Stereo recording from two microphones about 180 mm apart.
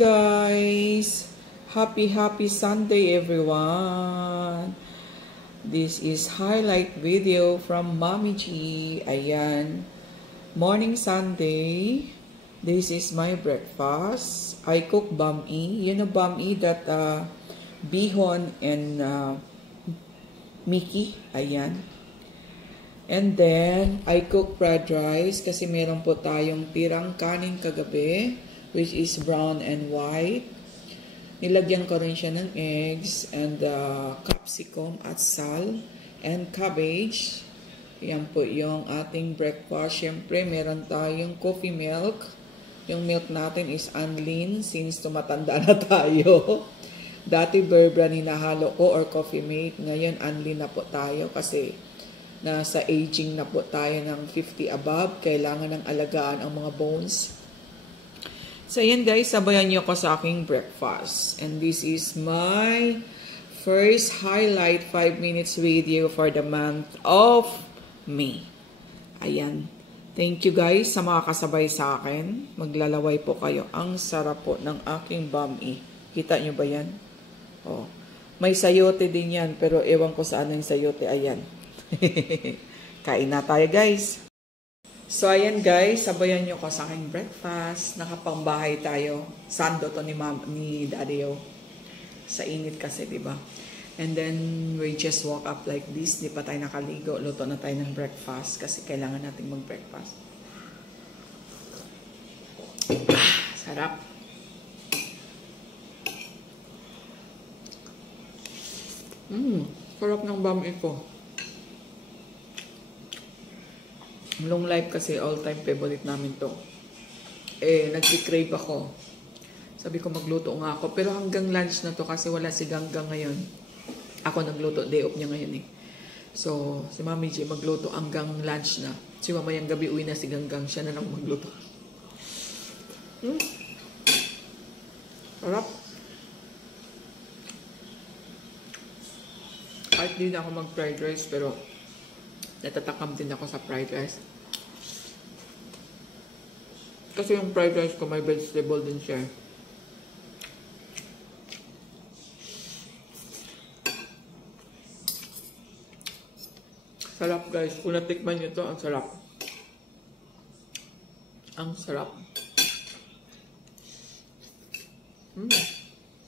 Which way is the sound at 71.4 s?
10° left (ahead or behind).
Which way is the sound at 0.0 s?
30° left (ahead or behind).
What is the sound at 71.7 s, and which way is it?
Speech, 25° left (ahead or behind).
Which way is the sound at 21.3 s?
25° left (ahead or behind).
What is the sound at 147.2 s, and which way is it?
Speech, 5° right (ahead or behind).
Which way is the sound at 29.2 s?
35° left (ahead or behind).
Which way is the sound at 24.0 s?
35° left (ahead or behind).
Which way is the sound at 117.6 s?
5° right (ahead or behind).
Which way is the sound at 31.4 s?
35° left (ahead or behind).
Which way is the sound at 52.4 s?
25° left (ahead or behind).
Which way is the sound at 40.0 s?
30° left (ahead or behind).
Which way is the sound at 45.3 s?
30° left (ahead or behind).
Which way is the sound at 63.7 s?
40° left (ahead or behind).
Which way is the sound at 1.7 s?
30° left (ahead or behind).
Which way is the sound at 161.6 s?
5° right (ahead or behind).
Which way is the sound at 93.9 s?
5° right (ahead or behind).